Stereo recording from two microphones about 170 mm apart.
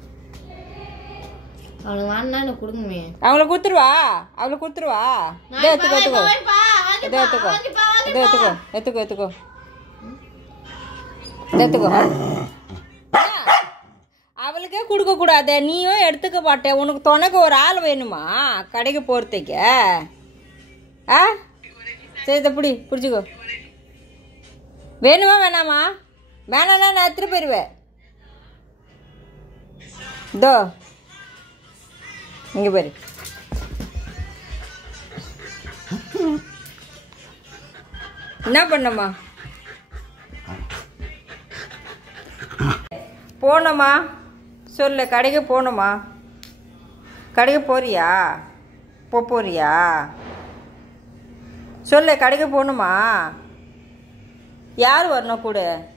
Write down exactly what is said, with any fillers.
அவனுக்கு வேணான்னு கொடுங்கமே. அவங்கள கொடுத்துருவா அவளை கொடுத்துருவா. இதோ எடுத்துக்கோ எடுத்துக்கோ இதோ எடுத்துக்கோ இதோ எடுத்துக்கோ எடுத்துக்கோ எடுத்துக்கோ எடுத்துக்கோ. அவளுக்கே கொடுக்க கூடாது, நீயும் எடுத்துக்க மாட்டேன். உனக்கு துணைக்கு ஒரு ஆள் வேணுமா கடைக்கு போகிறதுக்கு? ஆ சரி இதை பிடி பிடிச்சிக்கோ. வேணுமா வேணாமா? வேணாண்ணா நான் எடுத்துகிட்டு போயிடுவேன். இதோ இங்கே பாரு. என்ன பண்ணம்மா? போனோமா சொல்லு. கடைக்கு போகணுமா? கடைக்கு போறியா? போ போறியா சொல்லு. கடைக்கு போகணுமா? யார் வரணும் கூட?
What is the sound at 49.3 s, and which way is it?
A woman's voice, 10° left (ahead or behind).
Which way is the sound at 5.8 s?
40° left (ahead or behind).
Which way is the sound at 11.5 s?
20° left (ahead or behind).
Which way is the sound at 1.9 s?
45° left (ahead or behind).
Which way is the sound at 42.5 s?
Centre (ahead or behind).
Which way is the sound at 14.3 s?
20° left (ahead or behind).